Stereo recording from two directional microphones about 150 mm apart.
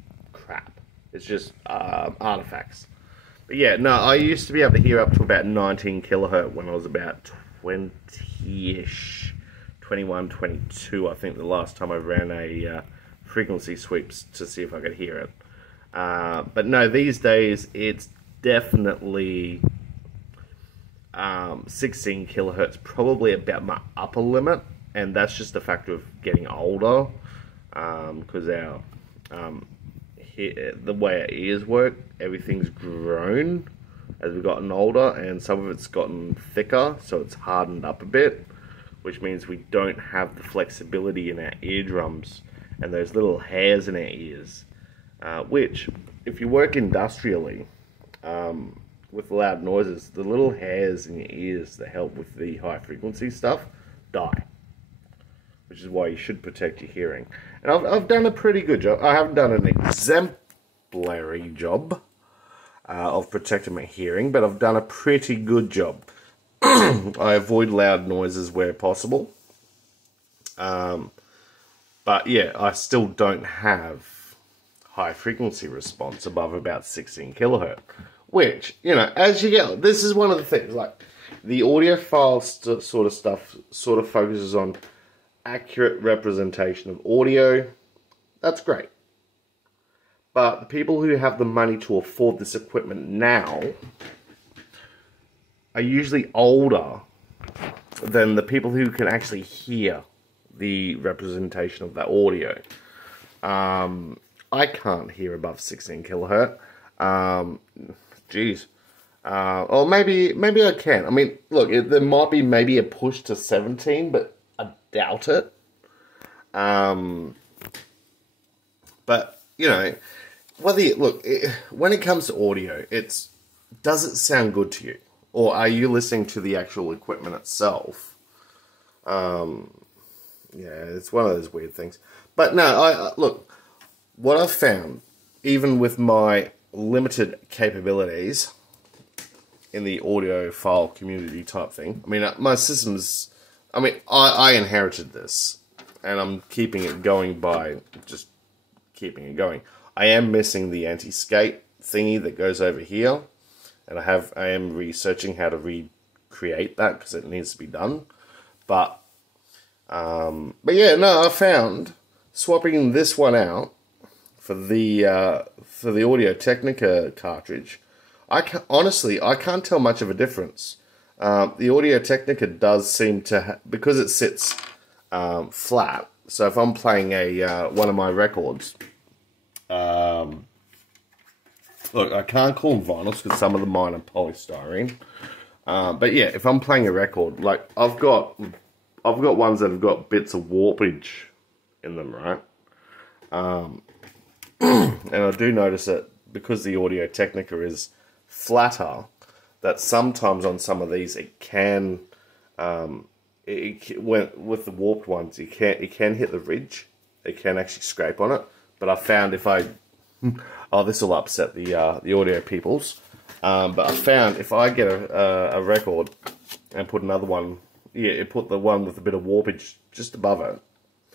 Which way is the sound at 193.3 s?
25° left (ahead or behind).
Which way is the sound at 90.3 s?
10° right (ahead or behind).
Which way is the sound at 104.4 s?
30° left (ahead or behind).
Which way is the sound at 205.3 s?
30° right (ahead or behind).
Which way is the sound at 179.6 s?
45° left (ahead or behind).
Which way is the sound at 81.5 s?
5° right (ahead or behind).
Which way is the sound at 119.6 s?
Centre (ahead or behind).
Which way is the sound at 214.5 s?
15° right (ahead or behind).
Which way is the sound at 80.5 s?
25° right (ahead or behind).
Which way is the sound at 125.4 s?
20° right (ahead or behind).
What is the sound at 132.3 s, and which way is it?
A man's voice, 20° right (ahead or behind).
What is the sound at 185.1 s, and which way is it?
Speech, 40° left (ahead or behind).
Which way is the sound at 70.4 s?
5° right (ahead or behind).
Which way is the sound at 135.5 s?
Centre (ahead or behind).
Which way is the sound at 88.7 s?
10° right (ahead or behind).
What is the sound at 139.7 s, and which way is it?
Speech, centre (ahead or behind).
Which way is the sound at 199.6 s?
Centre (ahead or behind).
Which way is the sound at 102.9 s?
10° left (ahead or behind).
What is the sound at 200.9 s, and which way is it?
Speech, 20° right (ahead or behind).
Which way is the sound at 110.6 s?
10° left (ahead or behind).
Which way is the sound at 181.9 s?
45° left (ahead or behind).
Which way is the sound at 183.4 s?
15° left (ahead or behind).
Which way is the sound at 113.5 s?
Centre (ahead or behind).